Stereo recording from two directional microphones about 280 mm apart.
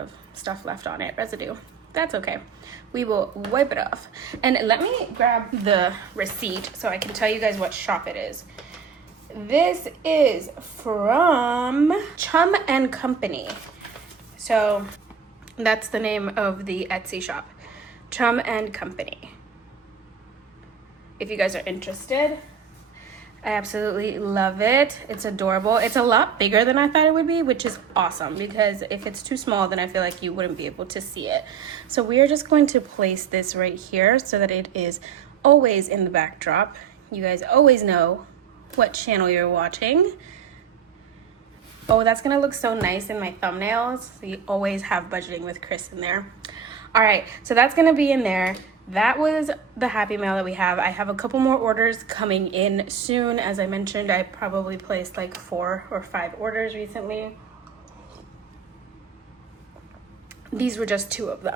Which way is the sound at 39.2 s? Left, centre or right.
Right.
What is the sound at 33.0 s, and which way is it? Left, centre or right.
A woman's voice, right.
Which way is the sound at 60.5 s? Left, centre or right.
Centre.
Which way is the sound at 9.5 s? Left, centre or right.
Centre.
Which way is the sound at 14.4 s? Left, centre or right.
Centre.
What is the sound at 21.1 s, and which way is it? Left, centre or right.
A woman's voice, centre.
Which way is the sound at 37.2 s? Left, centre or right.
Right.